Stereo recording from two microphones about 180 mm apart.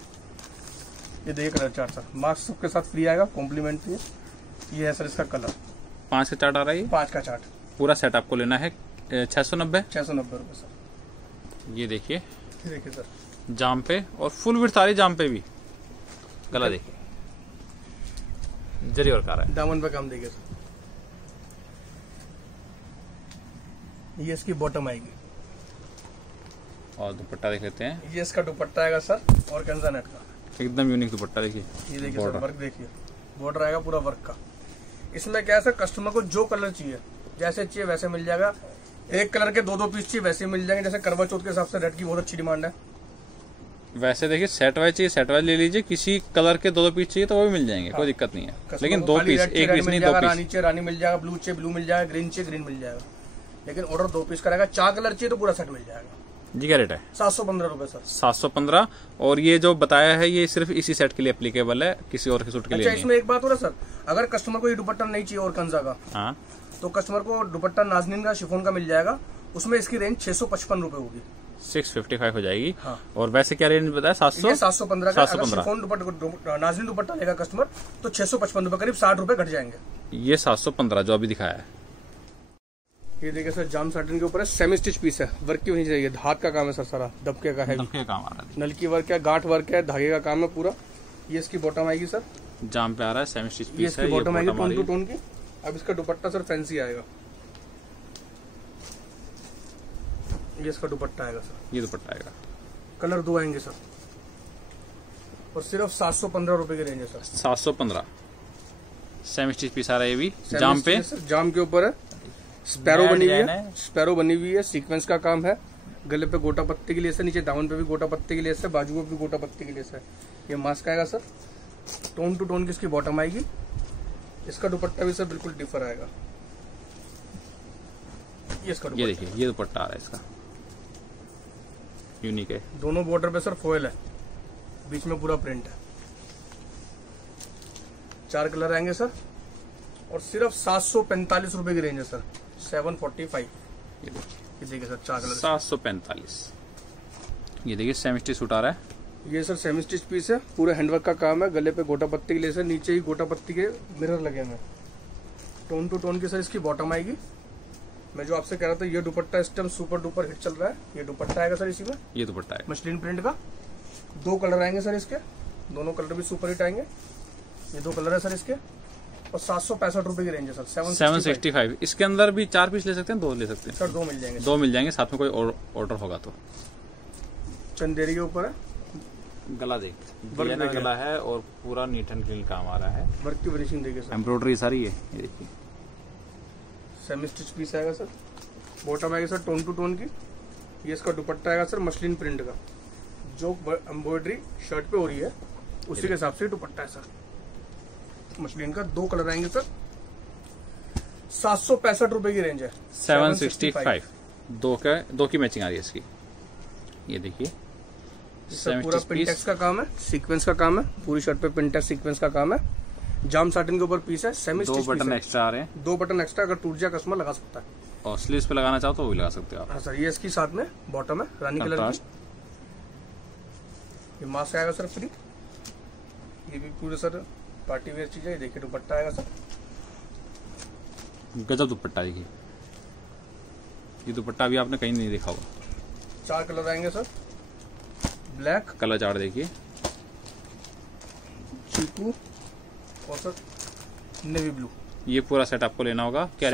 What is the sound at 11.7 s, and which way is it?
Speech, centre (ahead or behind).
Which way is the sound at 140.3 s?
5° right (ahead or behind).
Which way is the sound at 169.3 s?
Centre (ahead or behind).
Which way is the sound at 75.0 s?
10° right (ahead or behind).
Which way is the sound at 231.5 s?
20° left (ahead or behind).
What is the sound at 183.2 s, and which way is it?
Speech, centre (ahead or behind).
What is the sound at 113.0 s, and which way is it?
Speech, 10° left (ahead or behind).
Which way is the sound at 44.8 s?
5° right (ahead or behind).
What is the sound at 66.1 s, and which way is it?
A man's voice, 5° right (ahead or behind).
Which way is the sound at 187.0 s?
5° right (ahead or behind).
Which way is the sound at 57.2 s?
Centre (ahead or behind).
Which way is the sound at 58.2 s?
10° right (ahead or behind).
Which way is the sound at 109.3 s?
Centre (ahead or behind).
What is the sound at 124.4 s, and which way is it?
A man's voice, centre (ahead or behind).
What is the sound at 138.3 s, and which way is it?
Speech, centre (ahead or behind).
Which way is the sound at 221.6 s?
20° left (ahead or behind).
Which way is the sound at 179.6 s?
15° left (ahead or behind).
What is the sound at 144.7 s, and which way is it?
Speech, centre (ahead or behind).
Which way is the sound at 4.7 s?
Centre (ahead or behind).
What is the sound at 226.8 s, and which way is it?
Speech, centre (ahead or behind).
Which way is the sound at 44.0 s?
Centre (ahead or behind).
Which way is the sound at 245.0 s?
5° left (ahead or behind).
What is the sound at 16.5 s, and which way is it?
Speech, 5° left (ahead or behind).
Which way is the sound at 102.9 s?
10° right (ahead or behind).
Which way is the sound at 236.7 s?
Centre (ahead or behind).